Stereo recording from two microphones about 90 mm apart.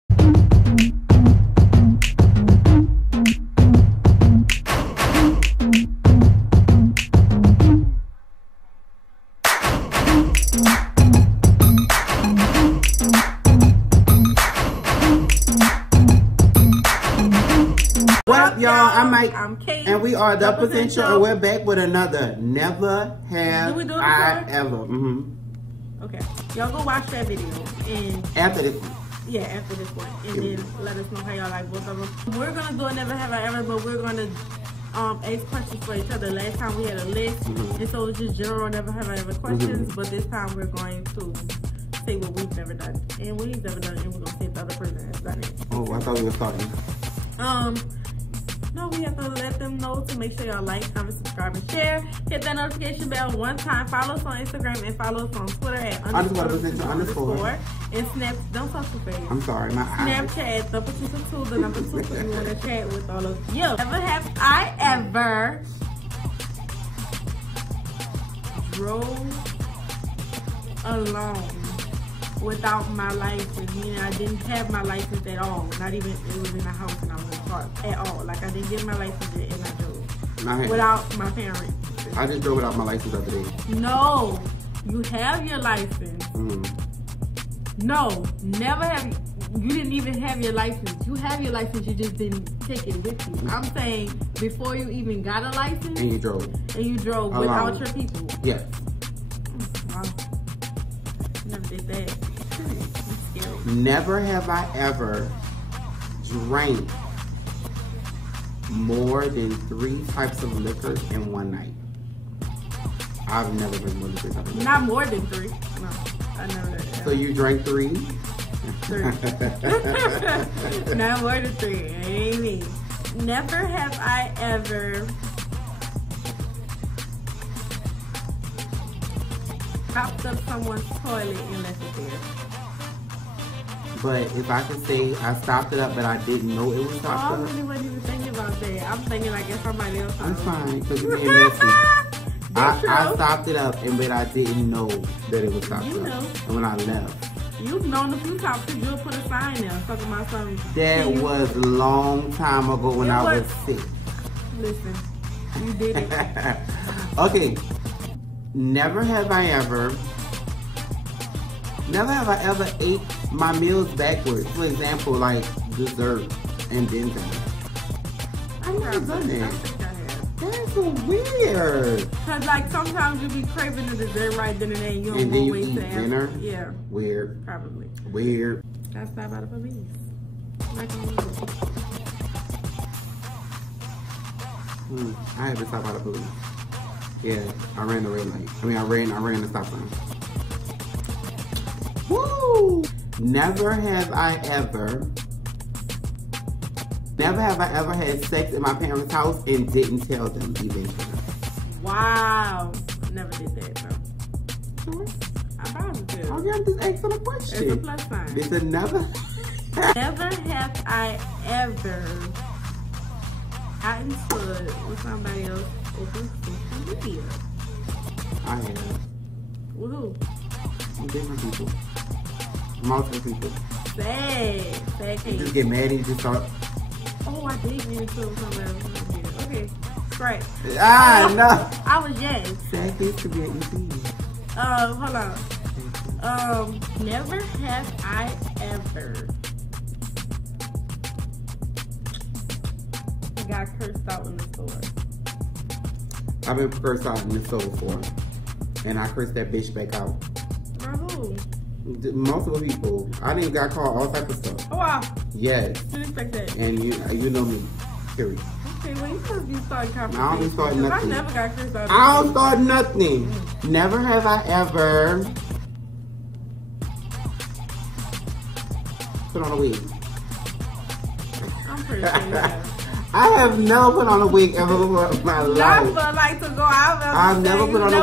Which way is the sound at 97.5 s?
20° left (ahead or behind).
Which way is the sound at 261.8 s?
45° right (ahead or behind).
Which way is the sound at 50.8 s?
Centre (ahead or behind).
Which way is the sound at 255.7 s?
Centre (ahead or behind).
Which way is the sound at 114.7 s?
20° left (ahead or behind).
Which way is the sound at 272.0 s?
45° right (ahead or behind).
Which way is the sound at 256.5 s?
45° right (ahead or behind).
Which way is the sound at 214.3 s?
40° right (ahead or behind).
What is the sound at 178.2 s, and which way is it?
Speech, 40° right (ahead or behind).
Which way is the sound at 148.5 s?
20° left (ahead or behind).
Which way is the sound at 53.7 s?
20° left (ahead or behind).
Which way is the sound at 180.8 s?
Centre (ahead or behind).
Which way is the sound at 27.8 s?
20° left (ahead or behind).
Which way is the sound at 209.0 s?
45° right (ahead or behind).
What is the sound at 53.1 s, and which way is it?
Music, 5° left (ahead or behind).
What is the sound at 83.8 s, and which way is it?
Speech, 25° left (ahead or behind).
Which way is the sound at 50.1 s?
25° left (ahead or behind).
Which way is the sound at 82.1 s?
40° right (ahead or behind).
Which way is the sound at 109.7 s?
30° right (ahead or behind).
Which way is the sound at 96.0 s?
35° right (ahead or behind).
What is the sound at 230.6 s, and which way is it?
Speech, 40° right (ahead or behind).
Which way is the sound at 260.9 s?
20° left (ahead or behind).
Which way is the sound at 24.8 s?
25° right (ahead or behind).